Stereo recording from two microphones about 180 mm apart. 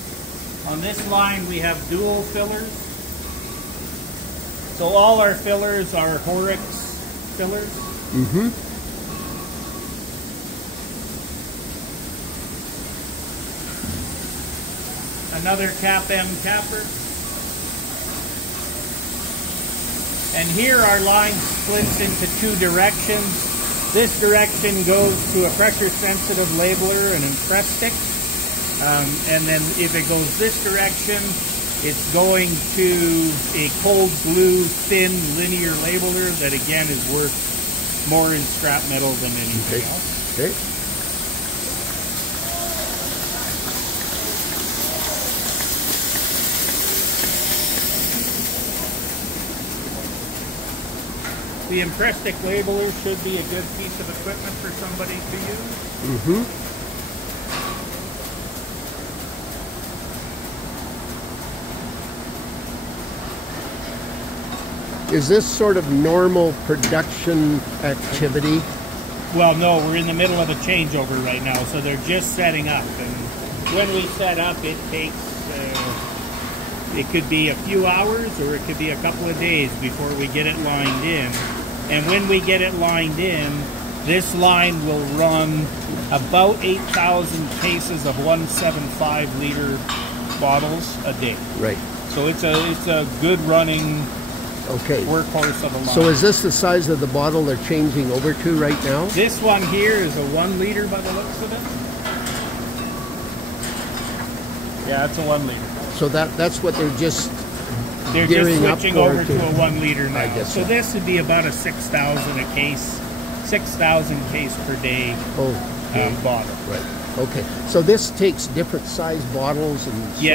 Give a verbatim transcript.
On this line we have dual fillers. So all our fillers are Horrix fillers. Mm-hmm. Another Cap-M capper. And here our line splits into two directions. This direction goes to a pressure-sensitive labeler and impress stick. Um, and then if it goes this direction, it's going to a cold glue, thin, linear labeler that again is worth more in scrap metal than anything okay. else. Okay. The impress stick labeler should be a good piece of equipment for somebody to use. Mm-hmm. Is this sort of normal production activity? Well, no, we're in the middle of a changeover right now, so they're just setting up. And when we set up, it takes, uh, it could be a few hours or it could be a couple of days before we get it lined in. And when we get it lined in, this line will run about eight thousand cases of one seventy-five liter bottles a day. Right. So it's a, it's a good running okay. workhorse of a line. So is this the size of the bottle they're changing over to right now? This one here is a one liter by the looks of it. Yeah, it's a one liter. So that that's what they're just They're just switching over to a one liter now. I guess so. So this would be about a six thousand a case, six thousand case per day oh, okay. um, bottle. Right. Okay. So this takes different size bottles and. Yeah.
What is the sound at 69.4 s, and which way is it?
Speech, 45° right (ahead or behind).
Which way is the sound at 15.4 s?
55° right (ahead or behind).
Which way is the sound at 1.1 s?
50° right (ahead or behind).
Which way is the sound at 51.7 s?
55° right (ahead or behind).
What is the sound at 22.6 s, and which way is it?
Speech, 50° right (ahead or behind).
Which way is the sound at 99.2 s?
50° right (ahead or behind).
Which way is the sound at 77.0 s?
60° right (ahead or behind).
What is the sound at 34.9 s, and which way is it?
Speech, 55° right (ahead or behind).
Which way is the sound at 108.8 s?
40° right (ahead or behind).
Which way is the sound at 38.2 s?
55° right (ahead or behind).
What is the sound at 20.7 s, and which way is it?
Speech, 50° right (ahead or behind).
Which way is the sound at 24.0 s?
50° right (ahead or behind).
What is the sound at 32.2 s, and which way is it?
Speech, 55° right (ahead or behind).